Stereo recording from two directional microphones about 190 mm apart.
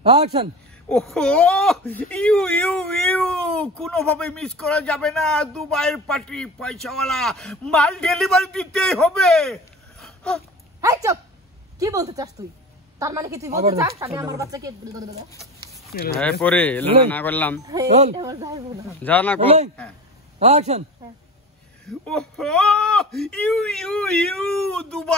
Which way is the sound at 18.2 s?
20° right (ahead or behind).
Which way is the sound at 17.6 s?
15° right (ahead or behind).